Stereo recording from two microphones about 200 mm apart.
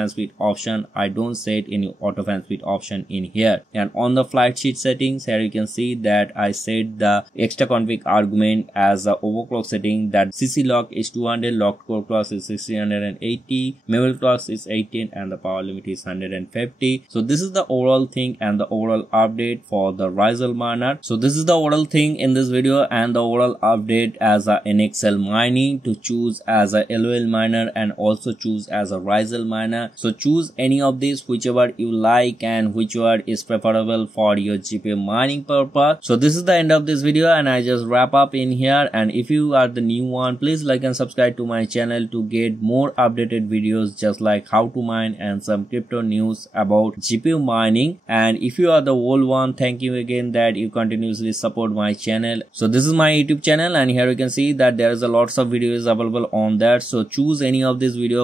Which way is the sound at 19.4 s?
5° right (ahead or behind).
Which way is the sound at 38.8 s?
5° right (ahead or behind).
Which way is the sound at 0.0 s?
Centre (ahead or behind).